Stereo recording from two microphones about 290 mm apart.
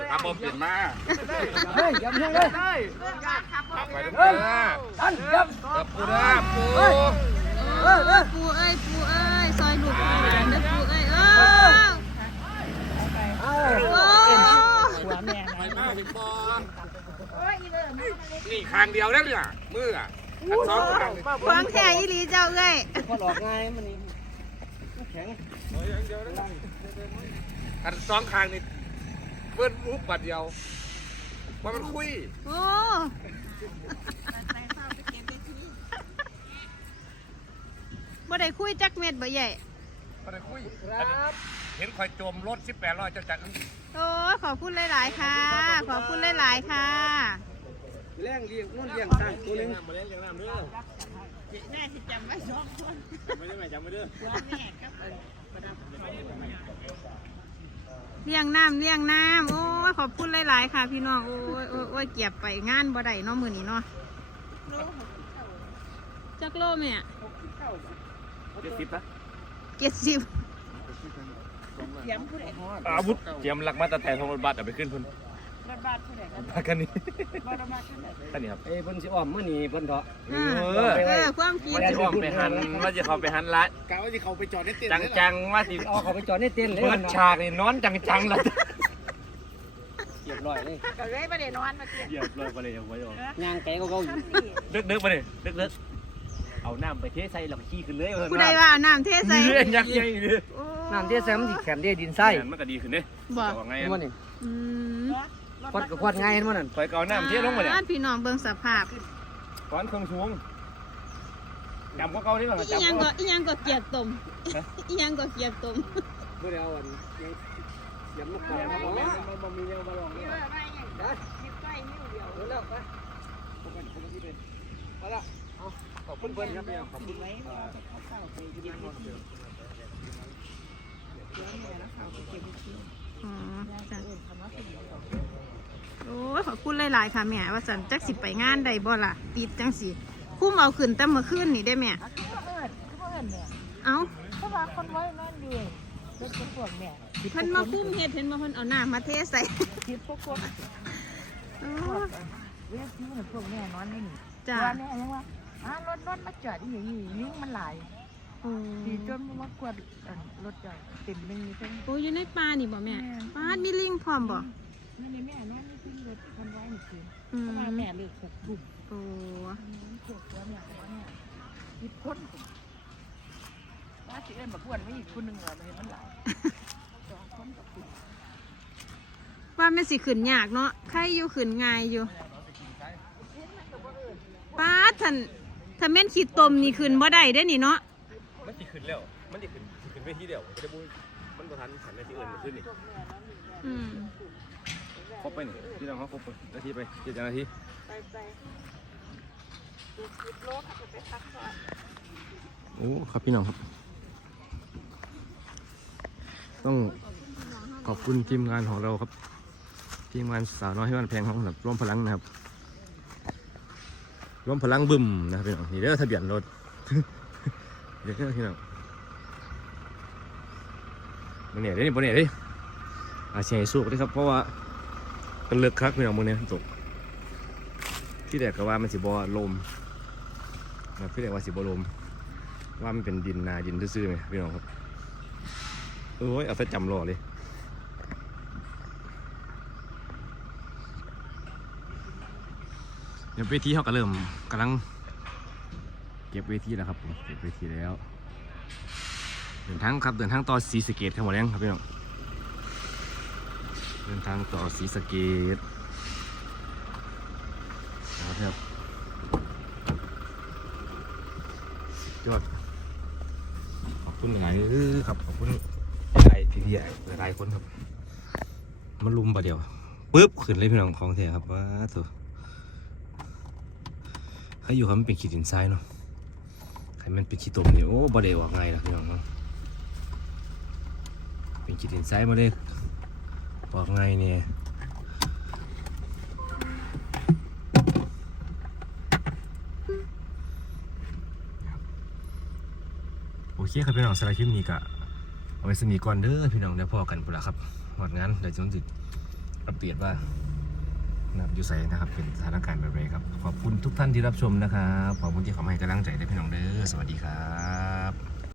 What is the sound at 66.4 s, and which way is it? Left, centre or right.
Speech, centre.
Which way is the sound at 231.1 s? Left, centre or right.
Centre.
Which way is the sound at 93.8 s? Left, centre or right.
Centre.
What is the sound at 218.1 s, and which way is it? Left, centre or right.
Speech, centre.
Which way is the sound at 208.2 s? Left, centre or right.
Centre.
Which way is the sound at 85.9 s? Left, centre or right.
Centre.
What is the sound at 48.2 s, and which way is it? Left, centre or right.
Speech, left.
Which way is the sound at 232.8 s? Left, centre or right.
Centre.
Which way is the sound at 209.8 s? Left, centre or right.
Centre.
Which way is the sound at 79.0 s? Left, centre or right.
Left.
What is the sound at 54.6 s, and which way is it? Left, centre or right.
Speech, right.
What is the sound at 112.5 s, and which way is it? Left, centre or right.
Speech, centre.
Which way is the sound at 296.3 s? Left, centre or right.
Left.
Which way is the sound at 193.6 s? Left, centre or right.
Centre.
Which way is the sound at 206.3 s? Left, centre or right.
Centre.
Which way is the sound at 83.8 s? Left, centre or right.
Left.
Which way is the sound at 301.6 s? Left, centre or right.
Centre.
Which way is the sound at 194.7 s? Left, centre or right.
Left.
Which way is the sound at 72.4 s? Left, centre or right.
Centre.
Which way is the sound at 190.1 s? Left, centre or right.
Centre.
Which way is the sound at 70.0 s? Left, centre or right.
Centre.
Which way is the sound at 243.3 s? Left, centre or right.
Centre.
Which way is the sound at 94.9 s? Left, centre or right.
Centre.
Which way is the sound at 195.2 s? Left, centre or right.
Centre.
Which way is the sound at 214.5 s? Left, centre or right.
Centre.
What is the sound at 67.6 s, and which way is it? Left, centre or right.
Speech, left.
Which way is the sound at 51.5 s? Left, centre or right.
Right.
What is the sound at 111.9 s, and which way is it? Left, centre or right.
Speech, left.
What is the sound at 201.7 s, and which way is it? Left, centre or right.
Speech, centre.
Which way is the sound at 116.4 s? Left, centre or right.
Left.